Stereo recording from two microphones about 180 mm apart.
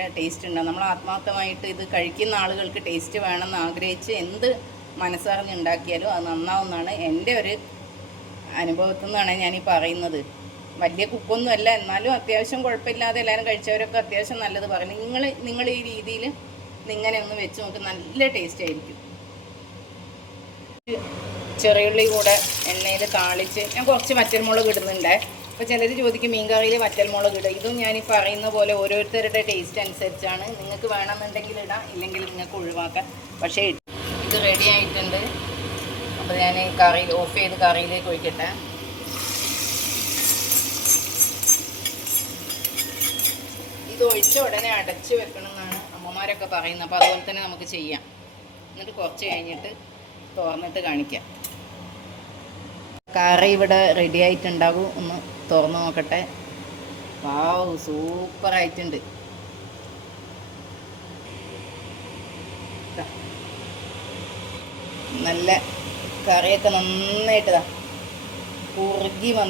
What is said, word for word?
Taste ഉണ്ടാകും. നമ്മൾ ആത്മാർത്ഥമായിട്ട് ഇത് കഴിക്കുന്ന ആളുകൾക്ക് ടേസ്റ്റ് വേണമെന്ന് ആഗ്രഹിച്ച് എന്ത് മനസ്സറിഞ്ഞ് ഉണ്ടാക്കിയാലും അത് നന്നാവുമെന്നാണ് എൻ്റെ ഒരു അനുഭവത്തിൽ നിന്നാണ് ഞാനീ പറയുന്നത്. വലിയ കുക്കൊന്നുമല്ല, എന്നാലും അത്യാവശ്യം കുഴപ്പമില്ലാതെ എല്ലാവരും കഴിച്ചവരൊക്കെ അത്യാവശ്യം നല്ലത് പറഞ്ഞു. നിങ്ങൾ നിങ്ങൾ ഈ രീതിയിൽ ഇങ്ങനെ ഒന്ന് വെച്ച് നോക്ക്, നല്ല ടേസ്റ്റ് ആയിരിക്കും. ചെറിയുള്ളി കൂടെ എണ്ണയിൽ താളിച്ച് ഞാൻ കുറച്ച് വറ്റൽമുളക് ഇടുന്നുണ്ട്. അപ്പോൾ ചിലർ ചോദിക്കും മീൻ കറിയിൽ വറ്റൽമുളക് ഇടുക. ഇതും ഞാൻ ഈ പറയുന്ന പോലെ ഓരോരുത്തരുടെ ടേസ്റ്റ് അനുസരിച്ചാണ്. നിങ്ങൾക്ക് വേണമെന്നുണ്ടെങ്കിൽ ഇടാം, ഇല്ലെങ്കിൽ നിങ്ങൾക്ക് ഒഴിവാക്കാം. പക്ഷേ ഇത് റെഡി ആയിട്ടുണ്ട്. അപ്പോൾ ഞാൻ കറി ഓഫ് ചെയ്ത് കറിയിലേക്ക് ഒഴിക്കട്ടെ. ഇത് ഒഴിച്ച ഉടനെ അടച്ച് വെക്കണം എന്നാണ് അമ്മമാരൊക്കെ പറയുന്നത്. അപ്പോൾ അതുപോലെ തന്നെ നമുക്ക് ചെയ്യാം. എന്നിട്ട് കുറച്ച് കഴിഞ്ഞിട്ട് തുറന്നിട്ട് കാണിക്കാം. കറി ഇവിടെ റെഡി ആയിട്ടുണ്ടാകും. ഒന്ന് തുറന്ന് നോക്കട്ടെ. വാവ്, സൂപ്പറായിട്ടുണ്ട്. നല്ല കറിയൊക്കെ നന്നായിട്ടതാ കുറുകി വന്ന്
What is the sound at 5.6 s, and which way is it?
Speech, 55° right (ahead or behind).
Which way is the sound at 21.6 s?
55° left (ahead or behind).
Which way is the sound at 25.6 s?
60° left (ahead or behind).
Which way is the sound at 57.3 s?
30° right (ahead or behind).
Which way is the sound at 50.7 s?
55° left (ahead or behind).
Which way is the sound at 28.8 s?
45° left (ahead or behind).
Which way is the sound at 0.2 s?
45° right (ahead or behind).